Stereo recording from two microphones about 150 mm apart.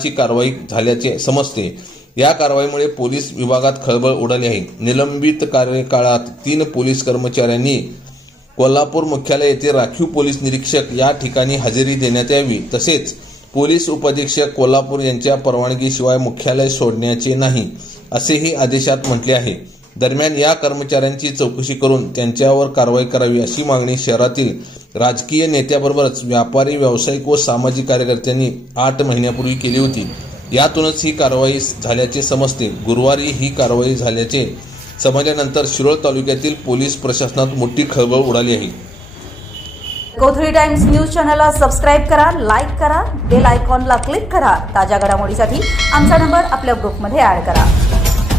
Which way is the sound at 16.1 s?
25° left (ahead or behind).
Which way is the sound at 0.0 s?
30° left (ahead or behind).